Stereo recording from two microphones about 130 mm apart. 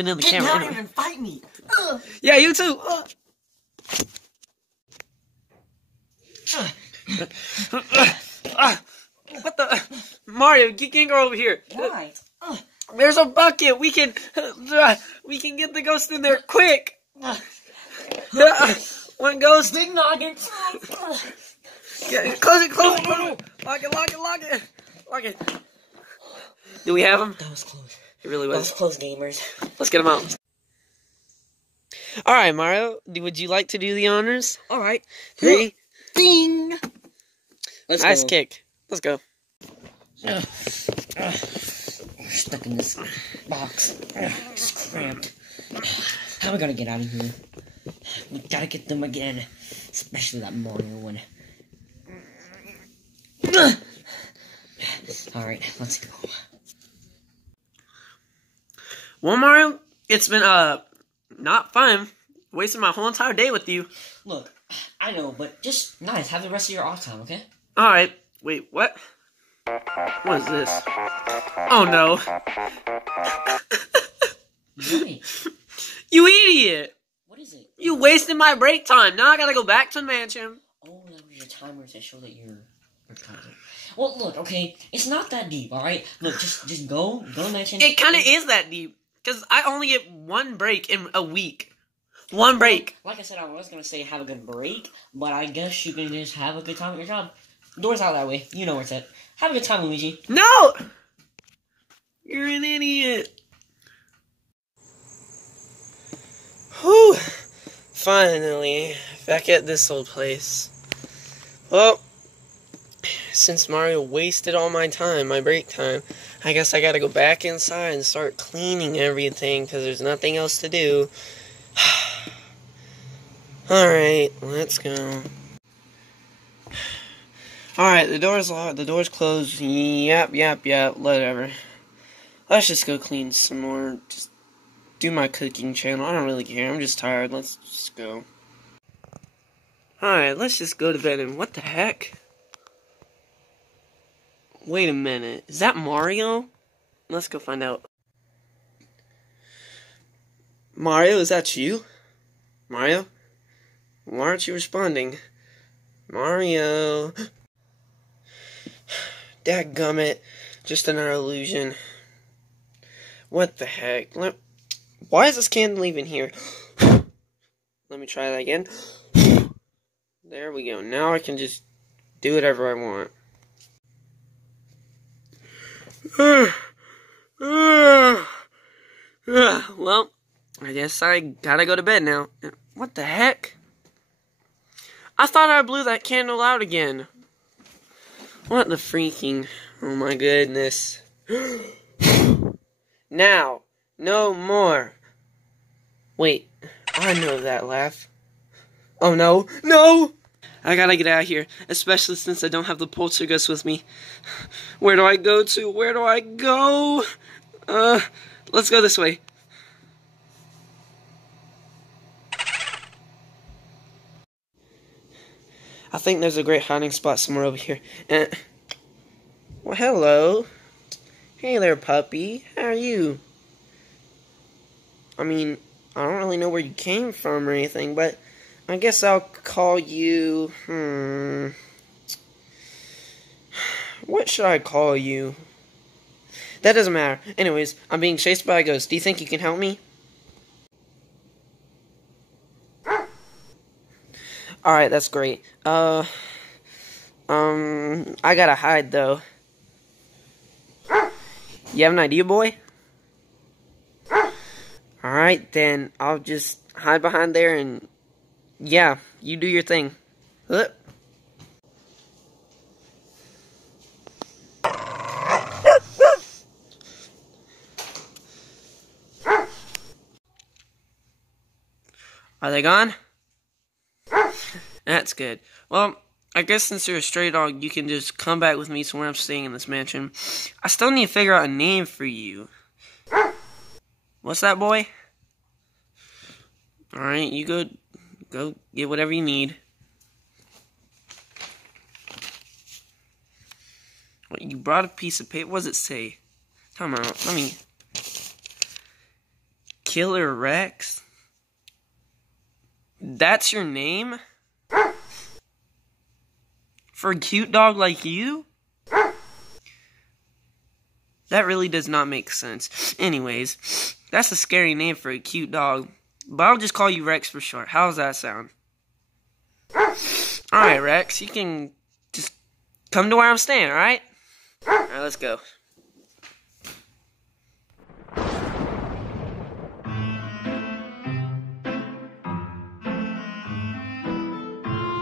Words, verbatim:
in the Get camera. Down anyway. And fight me. Uh, yeah, you too. Uh. Uh, what the? Mario, get Gengar over here. Why? Uh, There's a bucket. We can uh, we can get the ghost in there quick. Uh, uh, one ghost. Big noggin. Yeah, close it, close it, close it. Lock it, lock it, lock it. Lock it. Do we have him? That was close. It really was. That was close, gamers. Let's get him out. Alright, Mario. Would you like to do the honors? Alright. Three. Ding. Let's nice go. kick. Let's go. Uh, uh, we're stuck in this box. Uh, it's cramped. How are we gonna get out of here? We gotta get them again. Especially that Mario one. Uh, Alright, let's go. Well, Mario, it's been, uh, not fun. Wasting my whole entire day with you. Look, I know, but just nice. Have the rest of your off time, okay? Alright. Wait, what? What is this? Oh, no. Really? You idiot! What is it? You wasted my break time. Now I gotta go back to the mansion. Oh, that was your timer to show that you're... Well, look, okay, it's not that deep, alright? Look, just just go, go to the mansion. It kind of is that deep, because I only get one break in a week. One break. Like I said, I was going to say have a good break, but I guess you can just have a good time at your job. Door's out that way. You know where it's at. Have a good time, Luigi. No! You're an idiot. Whew. Finally, back at this old place. Well... Since Mario wasted all my time, my break time, I guess I gotta go back inside and start cleaning everything, because there's nothing else to do. Alright, let's go. Alright, the door's locked, the door's closed, yep, yep, yep, whatever. Let's just go clean some more, just do my cooking channel, I don't really care, I'm just tired, let's just go. Alright, let's just go to bed, and what the heck? Wait a minute. Is that Mario? Let's go find out. Mario, is that you? Mario? Why aren't you responding? Mario. Dadgummit. Just another illusion. What the heck? Let... Why is this candle even here? Let me try that again. There we go. Now I can just do whatever I want. Well, I guess I gotta go to bed now. What the heck? I thought I blew that candle out again. What the freaking... Oh my goodness. Now, no more. Wait, I know that laugh. Oh no, no! I gotta get out of here, especially since I don't have the poltergeist with me. Where do I go to? Where do I go? Uh, let's go this way. I think there's a great hiding spot somewhere over here. Uh, well, hello. Hey there, puppy. How are you? I mean, I don't really know where you came from or anything, but I guess I'll call you... Hmm... What should I call you? That doesn't matter. Anyways, I'm being chased by a ghost. Do you think you can help me? Alright, that's great. Uh... Um... I gotta hide, though. You have an idea, boy? Alright, then I'll just hide behind there and... Yeah, you do your thing. Look. Are they gone? That's good. Well, I guess since you're a stray dog, you can just come back with me to where I'm staying in this mansion. I still need to figure out a name for you. What's that, boy? Alright, you go... Go get whatever you need. What, you brought a piece of paper? What does it say? Come on, let me... Killer Rex? That's your name? For a cute dog like you? That really does not make sense. Anyways, that's a scary name for a cute dog. But I'll just call you Rex for short. How does that sound? Alright, Rex. You can just come to where I'm staying, alright? Alright, let's go.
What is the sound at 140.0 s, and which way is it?
Speech, 20° left (ahead or behind).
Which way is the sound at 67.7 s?
15° left (ahead or behind).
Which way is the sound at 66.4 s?
50° right (ahead or behind).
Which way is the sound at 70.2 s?
10° left (ahead or behind).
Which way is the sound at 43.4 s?
35° right (ahead or behind).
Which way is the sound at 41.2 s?
35° right (ahead or behind).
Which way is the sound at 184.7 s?
5° left (ahead or behind).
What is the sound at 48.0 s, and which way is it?
Speech, 55° right (ahead or behind).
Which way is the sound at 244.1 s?
10° left (ahead or behind).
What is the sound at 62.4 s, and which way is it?
Speech, 10° left (ahead or behind).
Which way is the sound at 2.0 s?
5° right (ahead or behind).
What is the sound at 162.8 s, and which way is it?
Speech, 15° left (ahead or behind).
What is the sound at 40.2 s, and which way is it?
Speech, 35° right (ahead or behind).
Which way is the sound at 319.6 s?
Centre (ahead or behind).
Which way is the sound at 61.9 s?
25° left (ahead or behind).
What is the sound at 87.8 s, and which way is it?
A woman's voice, 5° left (ahead or behind).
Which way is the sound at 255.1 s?
15° left (ahead or behind).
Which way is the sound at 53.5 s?
30° right (ahead or behind).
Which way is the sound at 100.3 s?
10° left (ahead or behind).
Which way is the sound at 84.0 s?
75° right (ahead or behind).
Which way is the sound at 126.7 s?
10° left (ahead or behind).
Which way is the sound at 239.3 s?
Centre (ahead or behind).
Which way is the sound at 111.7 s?
5° right (ahead or behind).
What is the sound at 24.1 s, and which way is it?
Chop, 10° left (ahead or behind).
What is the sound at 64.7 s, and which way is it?
Speech, 65° right (ahead or behind).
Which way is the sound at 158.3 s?
5° left (ahead or behind).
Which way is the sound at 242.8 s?
Centre (ahead or behind).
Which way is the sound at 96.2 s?
60° right (ahead or behind).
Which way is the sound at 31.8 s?
5° left (ahead or behind).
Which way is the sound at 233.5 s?
5° left (ahead or behind).